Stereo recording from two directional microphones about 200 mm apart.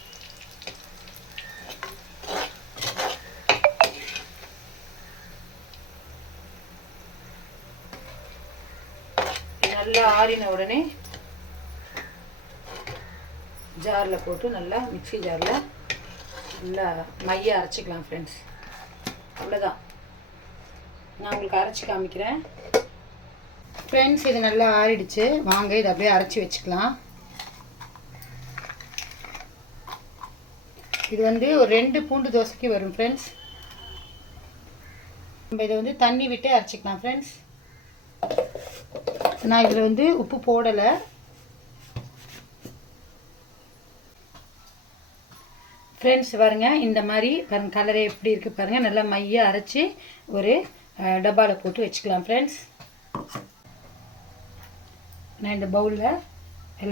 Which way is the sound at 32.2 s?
40° left (ahead or behind).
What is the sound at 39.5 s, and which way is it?
Speech, 40° left (ahead or behind).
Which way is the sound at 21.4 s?
30° right (ahead or behind).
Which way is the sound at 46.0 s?
45° left (ahead or behind).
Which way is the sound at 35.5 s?
35° left (ahead or behind).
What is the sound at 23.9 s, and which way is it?
A woman's voice, 40° left (ahead or behind).